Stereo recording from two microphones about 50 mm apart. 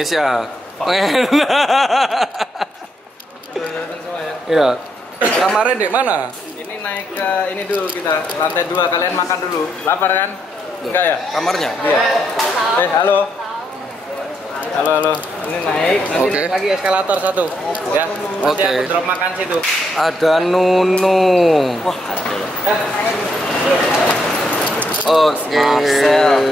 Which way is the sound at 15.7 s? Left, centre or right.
Centre.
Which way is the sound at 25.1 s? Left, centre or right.
Centre.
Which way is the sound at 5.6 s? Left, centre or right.
Right.